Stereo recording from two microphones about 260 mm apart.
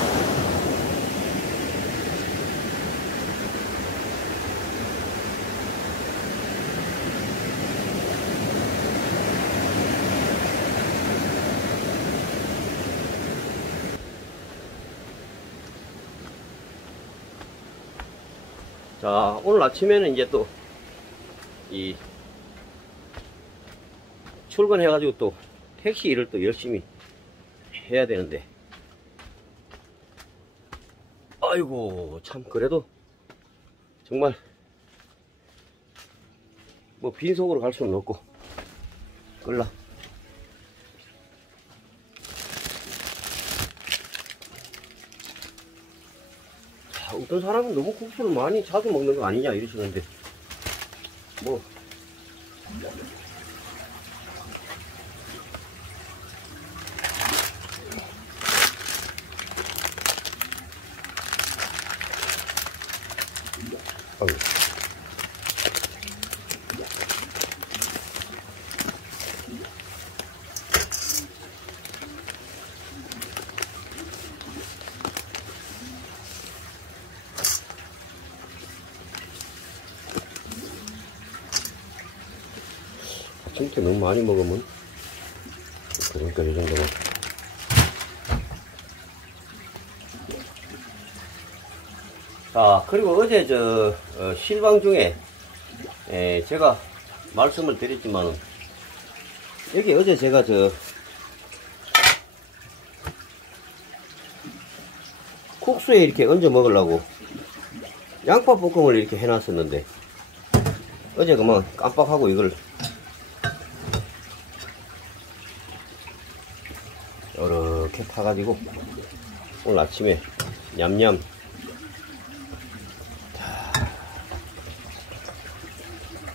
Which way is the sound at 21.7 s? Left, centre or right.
Centre.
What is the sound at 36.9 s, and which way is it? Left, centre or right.
Speech, centre.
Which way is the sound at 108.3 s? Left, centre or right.
Centre.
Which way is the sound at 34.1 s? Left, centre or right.
Centre.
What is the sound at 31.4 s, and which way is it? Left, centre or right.
Speech, centre.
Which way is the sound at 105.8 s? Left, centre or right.
Centre.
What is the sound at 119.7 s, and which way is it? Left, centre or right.
Speech, centre.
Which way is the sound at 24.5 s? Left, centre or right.
Centre.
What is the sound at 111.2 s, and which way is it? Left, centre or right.
Speech, centre.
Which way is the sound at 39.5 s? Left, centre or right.
Centre.